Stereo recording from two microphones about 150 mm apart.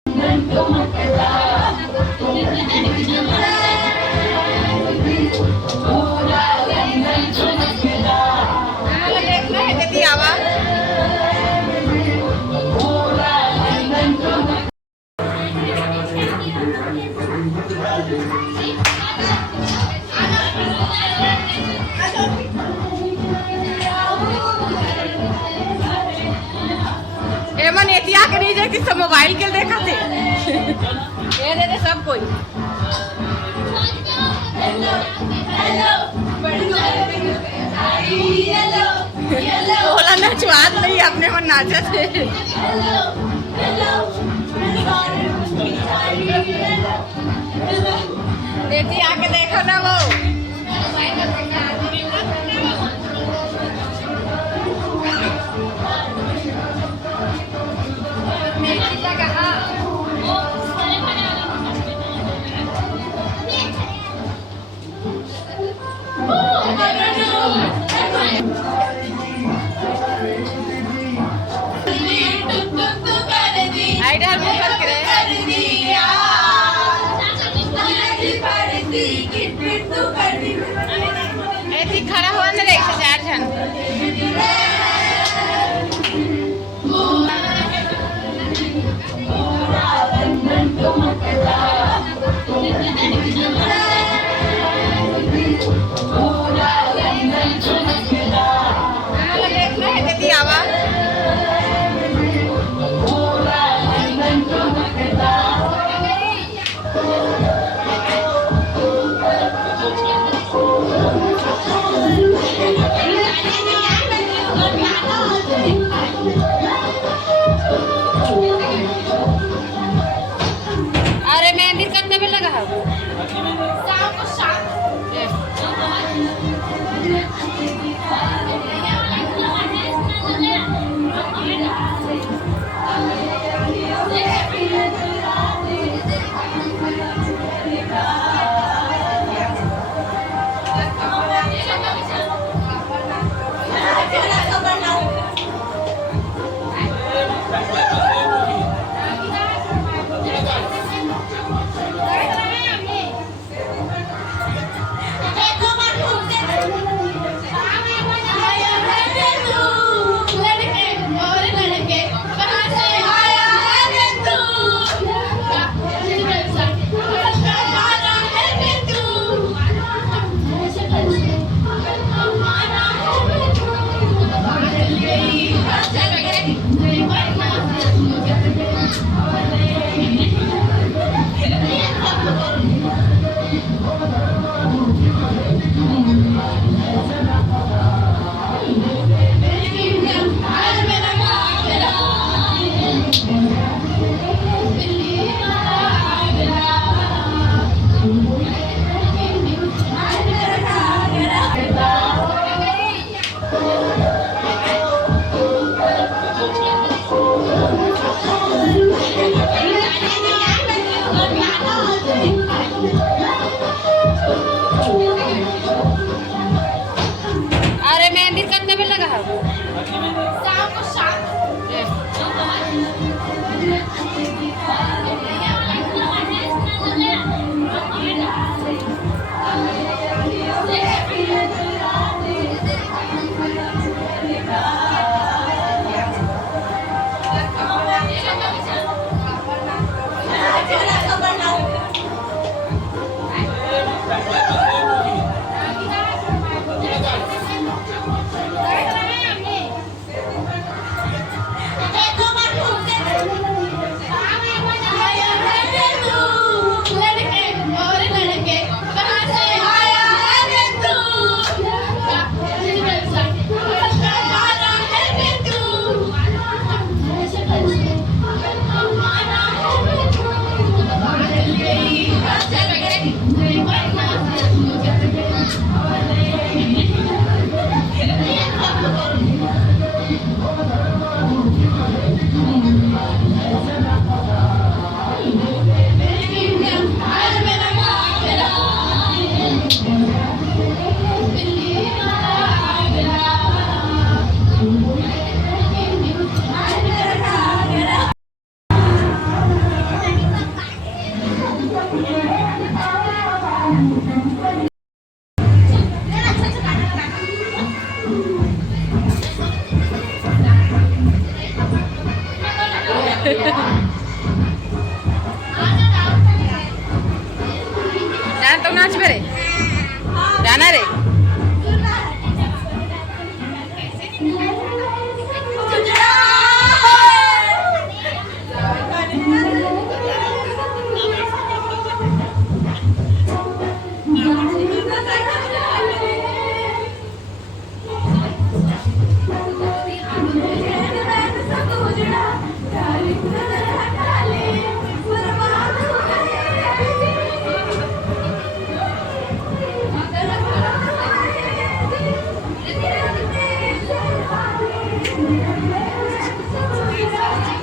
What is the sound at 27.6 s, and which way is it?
A woman's voice, 25° right (ahead or behind).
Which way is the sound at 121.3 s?
65° right (ahead or behind).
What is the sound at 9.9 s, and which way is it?
Music, 15° right (ahead or behind).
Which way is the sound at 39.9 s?
25° right (ahead or behind).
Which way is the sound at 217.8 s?
65° right (ahead or behind).